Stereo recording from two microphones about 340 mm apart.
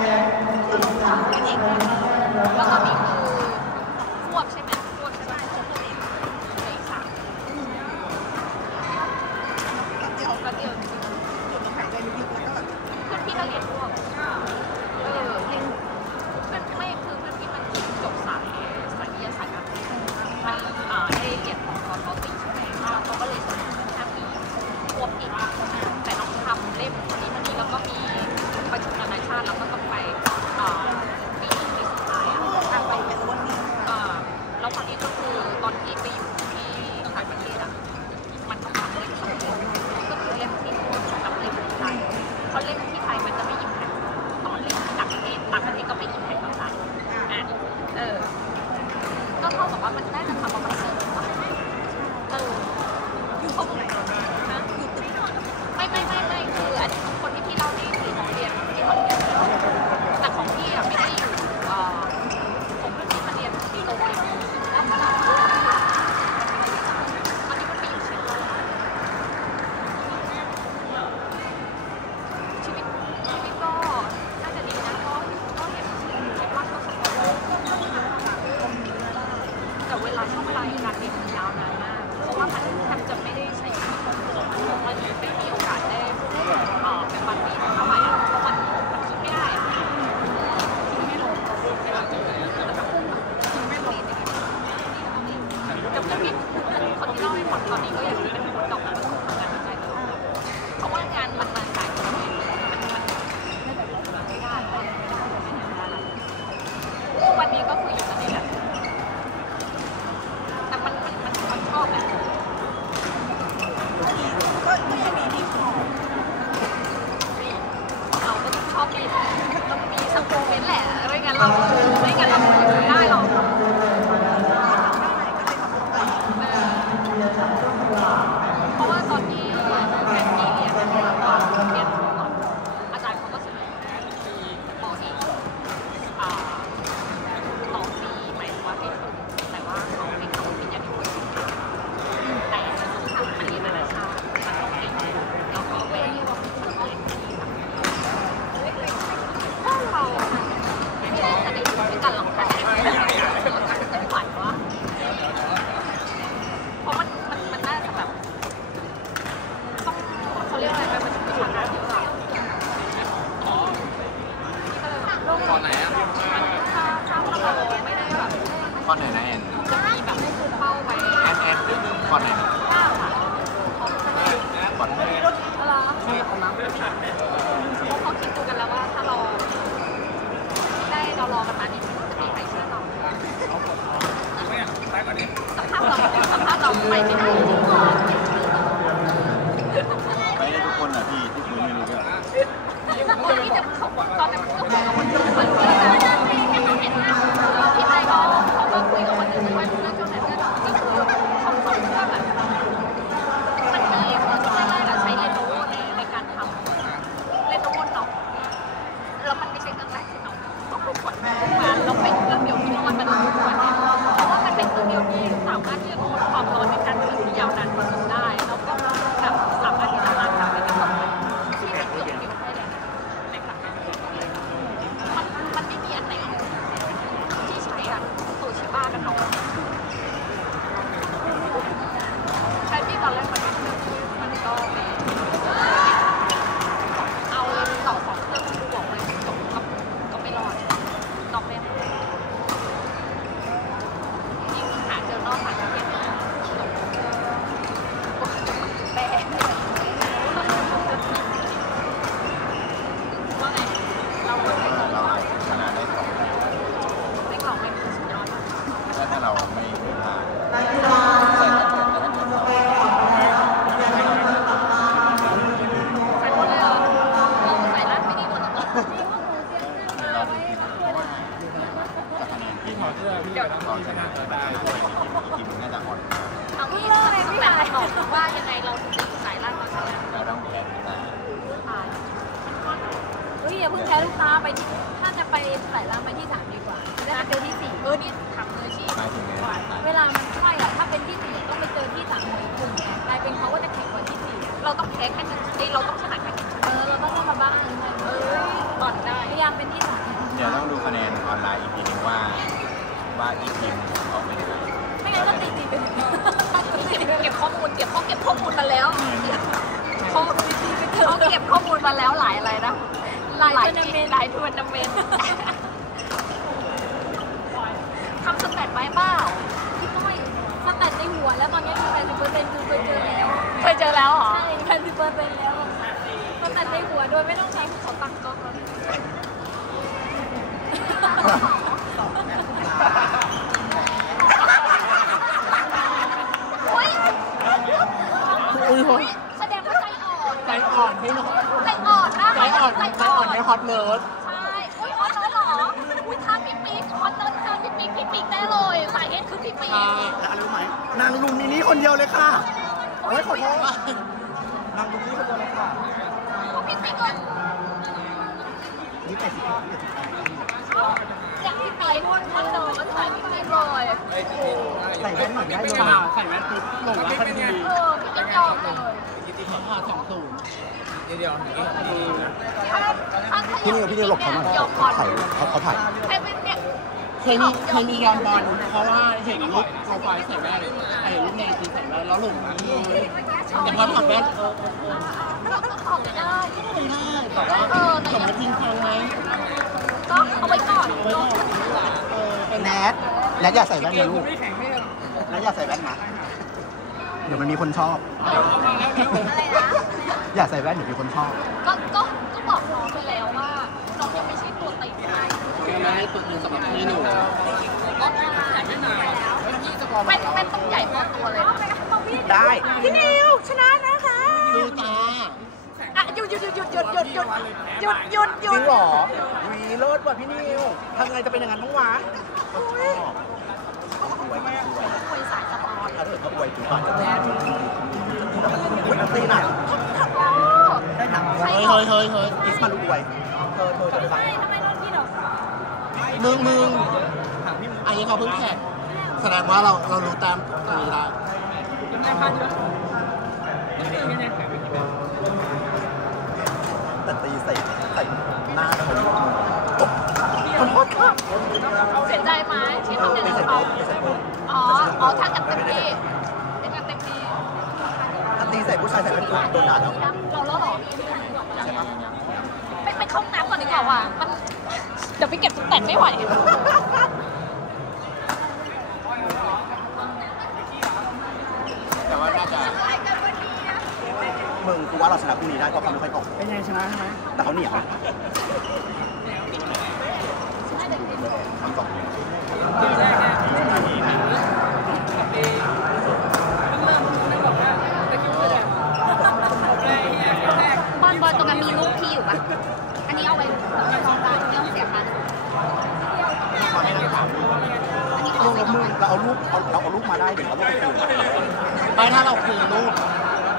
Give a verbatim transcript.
เป็นเอกแล้วก็มีคือควบใช่ไหมควบใช่ไหมควบเป็นเอกเลยสามเดียวก็เดียวอยู่ตรงไหนได้ลึกๆแล้วก็แบบเพื่อนพี่ก็เรียนควบเออเรียนเพื่อนไม่คือเพื่อนพี่มันจบสายสายวิทยาศาสตร์การมันอ่าได้เกียรติของเขาเขาติดใช่ไหมเขาก็เลยสมัครเป็นห้าปีควบอีกแต่น้องทำเล่มคนนี้คนนี้แล้วก็มีประชุมนานาชาติแล้วก็ต้องไปปีนี้ปีสุดท้ายอ่ะไปเป็นวันนี้แล้วตอนนี้ก็คือตอนที่ไปอยู่ที่ต่างประเทศอ่ะมันต้องทำเล่มสองเล่มก็คือเล่มที่ควบกับเล่มที่ไทยเพราะเล่มที่ไทยมันจะไม่ยิงแผ่นตอนเล่มที่ต่างประเทศต่างประเทศก็ไม่ยิงแผ่นภาษาอ่ะเออก็เท่ากับว่ามันได้จะทำประมาณสี่ปีเอออยู่เขาไหนฮะอยู่ตึกไม่ไม่ไม่ไม่คืออันนี้คนที่พี่เล่านี่คือของเรียนที่ขอนแก่นแต่ของพี่อ่ะไม่ได้อยู่ของพี่มาเรียนที่โรงเรียนแล้วก็ตอนนี้มันไปอยู่เชียงรายชีวิตชีวิตก็น่าจะดีนะก็ก็เห็นเห็นว่าเขาสปอร์ตแต่เวลาช่วงเวลาการเรียนมันยาวนานมากเพราะว่ามันแทบจะไม่ได้ใช้ชีวิตของเรามันไม่มีโอกาสได้เป็นบัตรดีเท่าไหร่เพราะมันมันคิดไม่ได้คิดไม่ลงแล้วก็คิดไม่ลงแต่เพื่อนพี่คนที่เล่าให้ฟังตอนนี้ก็ยังเป็นคนเก่าแล้วก็ทำงานวิจัยตลอดเพราะว่างานมันมาสายตรงนี้มันมันไม่ได้ไม่ได้ไม่ได้ทุกวันนี้ก็คืออยู่กันนี่แหละแต่มันมันมันมันชอบแบบก็ก็ยังมีที่ของเราก็ต้องชอบมีต้องมีสังคมเป็นแหละไม่งั้นเราไม่งั้นเราอยู่ไม่ได้หรอกเพราะว่าตอนที่แอนดี้เรียนเรียนก่อนอาจารย์เขาก็เสนอต่อที่ต่อซีหมายถึงว่าที่ทุนแต่ว่าเขาไม่ทำเป็นอย่างที่ควรแต่ต้องทำมันเรียนนานาชาติมันต้องติดแล้วก็ไปเรียนว่ามันต้องเรียนที่พวกเราไม่ได้จะได้อยู่ด้วยกันหรอกค่ะเราจะเป็นฝันวะเพราะมันมันมันน่าจะแบบต้องเขาเรียกอะไรมันเป็นวิชาการเยอะอะตอนไหนอะถ้าถ้าเราไม่ได้แบบตอนไหนนะแอนจะมีแบบเข้าไปแอนแอนตอนไหนนะค่ะก่อนอะไรเพราะเขาคิดดูกันแล้วว่าถ้าเราได้เรารอกันมานี่จะมีใครเชื่อเราสภาพเราสภาพเราไปไม่ได้จริงๆไปได้ทุกคนแหละพี่ที่คุณไม่รู้ด้วยคนที่จะเขาตอนนั้นก็คุยกับคนอื่นคนอื่นนะพี่ไทยก็เขาก็คุยกับคนอื่นว่าเรื่องเจ้าไหนก็ก็คือเขาเขาเชื่อแบบมันมีคนที่แรกๆใช้เลโนโวในในการทำเลโนโวเนาะแล้วมันไม่ใช่เครื่องแรกที่เราต้องรู้ผลมาเราเป็นเครื่องเดียวที่มันเป็นรู้ผลเนี่ยเพราะว่ามันเป็นเครื่องเดียวที่สามารถที่จะทนความร้อนในการผลิตที่ยาวนานที่สุดได้แล้วก็แบบสามารถที่จะรักษาได้ทั้งหมดที่เป็นเครื่องเดียวได้เลยในครั้งนั้นมันมันไม่มีอันไหนที่ใช้อะโตชิบ้ากันหรอกใช้ที่ตอนแรกมันเป็นเครื่องที่มันก็เป็นเอาต่อสองเครื่องบวกเลยจบก็ก็ไม่รอดนอกเล่นยิ่งหาเจอนอกต่างประเทศจบแต่ว่าไงเราเราชนะได้สองได้สองไม่คือสุดยอดแล้วถ้าเราไม่ผ่านใส่ตั้งแต่ตั้งแต่เราใส่หมดเลยเหรอเราใส่ร้านไม่ดีหมด พี่ถอดเสื้อพี่ก็ต้องพี่น่าจะได้ด้วยกินน่าจะอ่อนเอาพี่เลยพี่แต่บอกว่ายังไงเราถึงจะสายล่างตอนนี้เราต้องแพ้ลูกตาตายเฮ้ยอย่าเพิ่งแพ้ลูกตาไปถ้าจะไปสายล่างไปที่สามดีกว่าแล้วเจอที่สี่เออนี่ทำเลยชีเวลามันใช่อะถ้าเป็นที่สี่ต้องไปเจอที่สามเลยกลุ่มกลายเป็นเขาว่าจะแข่งกว่าที่สี่เราต้องแพ้แค่หนึ่งเอ้เราต้องชนะแค่หนึ่งเออเราต้องเข้ามาบ้างเออก่อนได้พยายามเป็นที่สามเดี๋ยวต้องดูคะแนนออนไลน์อีกทีนึงว่าว่าอีกทีมออกเป็นยังไงไม่งั้นก็ตีตีไปเก็บข้อมูลเก็บข้อเก็บข้อมูลมาแล้วเขาเขาเก็บข้อมูลมาแล้วหลายอะไรนะหลายหลายทีหลายทัวร์นาเมนต์ทำสแตทไว้เปล่าพี่ก้อยสแตทในหัวแล้วตอนนี้คือแปดสิบเปอร์เซ็นต์คือเคยเจอแล้วเคยเจอแล้วเหรอใช่แปดสิบเปอร์เซ็นต์แล้วสแตทในหัวโดยไม่ต้องใช้เขาตั้งกล้องเลยแสดงว่าใจอ่อนใจอ่อนให้น้องใจอ่อนนะใจอ่อนใจอ่อนในฮอตเนิร์ดใช่อุ้ยฮอตเนิร์ดเหรออุ้ยท่าพี่ปิ๊กฮอตเนิร์ดท่าพี่ปิ๊กพี่ปิ๊กแน่เลยสายเอ็นคือพี่ปิ๊กแล้วรู้ไหมนางลุงมินิคนเดียวเลยค่ะโอ้ยขอโทษนางลุงมินิคนเดียวเลยค่ะพี่ปิ๊กก็นี่แปดสิบแปดสิบแปดอยากพี่ปิ๊กนู่นฮอตเนิร์ดสายพี่ปิ๊กเลยใส่แว่นเหมือนได้เลยใส่แว่นคือหลงรักทันทีเออพี่ปิ๊กยอมเลยสองศูนย์เดี๋ยวพี่นิวพี่นิวหลบเขาหน่อยเขาถ่ายเขาเขาถ่ายเคยมีเคยมียอมบอลเพราะว่าเห็นลูกโปรไฟล์ใส่แว่นไอ้ลูกเนยใส่แว่นแล้วหลงแต่พอถอดแว่นเออก็ถอดไม่ได้ไม่ได้แต่ว่าส่งมาทิ้งฟังไหมก็เอาไว้ก่อนแนทแนทอย่าใส่แว่นนะลูกแนทอย่าใส่แว่นนะเดี๋ยวมันมีคนชอบอะไรนะอย่าใส่แว่นเดี๋ยวมีคนชอบก็ก็ก็บอกน้องไปแล้วว่าน้องยังไม่ใช่ตัวติดอะไรไม่ใช่ตัวหนึ่งสำหรับพี่หนูก็ไม่ได้ไม่ไม่ต้องใหญ่พอตัวเลยได้พี่นิวชนะนะคะดูตาอ่ะหยุดหยุดหยุดหยุดหยุดหยุดหยุดหยุดหยุดจริงหรอวีเลิศกว่าพี่นิวทำไงจะเป็นอย่างนั้นบ้างวะคุยสายสปอร์ตถ้าเกิดเขาป่วยถึงตอนจะแพ้คนตีหนักได้หนักเฮ้ยเฮ้ยเฮ้ยเฮ้ยอิสมาลูป่วยเธอเธอจะไปทำไมโดนที่ดอกมึงมึงอันนี้เขาเพิ่งแข่งแสดงว่าเราเรารู้ตามตรงนี้ได้ยังไงพันเยอะแต่ตีใส่ใส่หน้าคนคนโคตรค่ะเสียใจไหมที่ทำอย่างนั้นอ๋ออ๋อถ้ากันเต็มที่เป็นกันเต็มที่ถ้าตีใส่ผู้ชายใส่เป็นตัวโดนด่าแล้วเราล้อหรอไปไปเข้าน้ำก่อนดีกว่าว่ะมันเดี๋ยวไปเก็บแต่ไม่ไหวแต่ว่าน่าจะมึงกูว่าเราชนะคู่นี้ได้เพราะเขาไม่ค่อยออกเป็นไงชนะใช่ไหมแต่เขาเหนียวทำสองบอลบอลตรงนั้นมีลูกพี่อยู่ปะอันนี้เอาไว้ลองได้ไม่ต้องเสียค่าอันนี้เราเราเอาลูกเราเอาลูกมาได้เดี๋ยวเราต้องไปคืนไปถ้าเราคืนลูก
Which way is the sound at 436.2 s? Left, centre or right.
Centre.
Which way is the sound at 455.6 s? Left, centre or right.
Centre.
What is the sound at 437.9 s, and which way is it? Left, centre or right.
A man's voice, centre.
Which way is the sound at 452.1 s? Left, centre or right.
Centre.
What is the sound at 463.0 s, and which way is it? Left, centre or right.
Speech, centre.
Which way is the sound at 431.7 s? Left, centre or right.
Centre.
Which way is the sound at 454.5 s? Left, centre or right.
Centre.